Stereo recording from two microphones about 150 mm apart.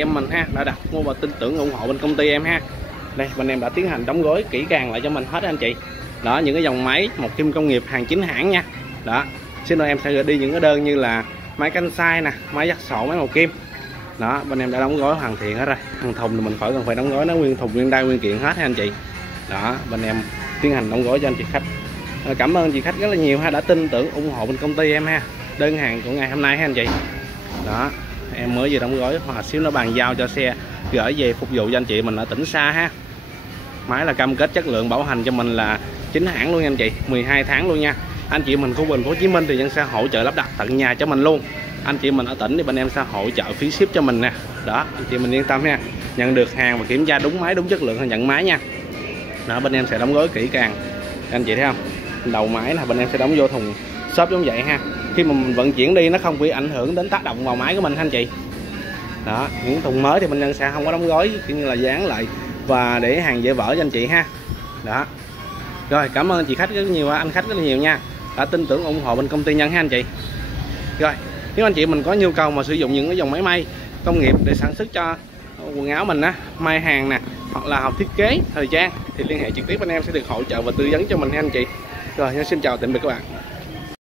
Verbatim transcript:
Em mình ha đã đặt mua và tin tưởng ủng hộ bên công ty em ha. Đây bên em đã tiến hành đóng gói kỹ càng lại cho mình hết anh chị. Đó, những cái dòng máy một kim công nghiệp hàng chính hãng nha. Đó, xin lỗi em sẽ gửi đi những cái đơn như là máy canh sai nè, máy dắt sổ, máy màu kim. Đó, bên em đã đóng gói hoàn thiện hết rồi. Hàng thùng thì mình khỏi cần phải đóng gói, nó nguyên thùng nguyên đai nguyên kiện hết ha anh chị. Đó, bên em tiến hành đóng gói cho anh chị khách. Cảm ơn chị khách rất là nhiều ha, đã tin tưởng ủng hộ bên công ty em ha. Đơn hàng của ngày hôm nay ha anh chị. Đó, em mới vừa đóng gói hòa xíu nó bàn giao cho xe gửi về phục vụ cho anh chị mình ở tỉnh xa ha. Máy là cam kết chất lượng bảo hành cho mình là chính hãng luôn anh chị, mười hai tháng luôn nha. Anh chị mình của Thành phố Hồ Chí Minh thì vẫn sẽ hỗ trợ lắp đặt tận nhà cho mình luôn. Anh chị mình ở tỉnh thì bên em sẽ hỗ trợ phí ship cho mình nè. Đó, anh chị mình yên tâm nha. Nhận được hàng và kiểm tra đúng máy đúng chất lượng thì nhận máy nha. Đó, bên em sẽ đóng gói kỹ càng. Anh chị thấy không? Đầu máy là bên em sẽ đóng vô thùng xốp giống vậy ha. Khi mà mình vận chuyển đi nó không bị ảnh hưởng đến tác động vào máy của mình anh chị. Đó, những thùng mới thì bên em sẽ không có đóng gói, kiểu như là dán lại và để hàng dễ vỡ cho anh chị ha. Đó. Rồi, cảm ơn chị khách rất nhiều, anh khách rất là nhiều nha, đã tin tưởng ủng hộ bên công ty Nhân ha anh chị. Rồi, nếu anh chị mình có nhu cầu mà sử dụng những cái dòng máy may công nghiệp để sản xuất cho quần áo mình á, may hàng nè, hoặc là học thiết kế thời trang thì liên hệ trực tiếp bên em sẽ được hỗ trợ và tư vấn cho mình ha anh chị. Rồi, xin chào tạm biệt các bạn.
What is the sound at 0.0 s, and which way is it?
Speech, centre (ahead or behind).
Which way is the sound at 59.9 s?
15° left (ahead or behind).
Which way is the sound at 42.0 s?
5° left (ahead or behind).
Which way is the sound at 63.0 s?
15° left (ahead or behind).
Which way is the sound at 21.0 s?
5° left (ahead or behind).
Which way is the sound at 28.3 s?
5° left (ahead or behind).